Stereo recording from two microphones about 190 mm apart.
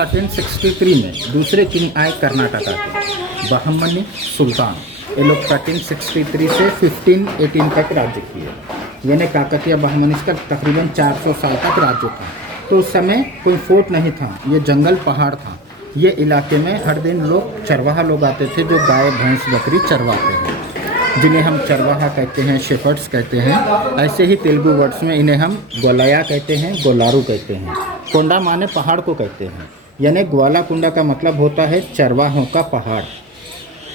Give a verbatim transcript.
अठारह सौ तिरसठ में दूसरे किंग आए कर्नाटका के, बहमनी सुल्तान। ये लोग अठारह सौ तिरसठ से पंद्रह सौ अठारह तक राज्य किए। यानी काकतीय बहमनीस का तकरीबन चार सौ साल तक राज्य था। तो उस समय कोई फोर्ट नहीं था, ये जंगल पहाड़ था। ये इलाके में हर दिन लोग चरवाहा लोग आते थे जो गाय भैंस बकरी चरवाते हैं, जिन्हें हम चरवाहा कहते हैं, शेफर्ड्स कहते हैं। ऐसे ही तेलुगु वर्ड्स में इन्हें हम गोलाया कहते हैं, गोलारू कहते हैं। कोंडा माने पहाड़ को कहते हैं, यानी ग्वाला कुंडा का मतलब होता है चरवाहों का पहाड़।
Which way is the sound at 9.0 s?
50° right (ahead or behind).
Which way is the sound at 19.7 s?
55° right (ahead or behind).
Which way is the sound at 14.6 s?
55° right (ahead or behind).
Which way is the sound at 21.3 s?
50° right (ahead or behind).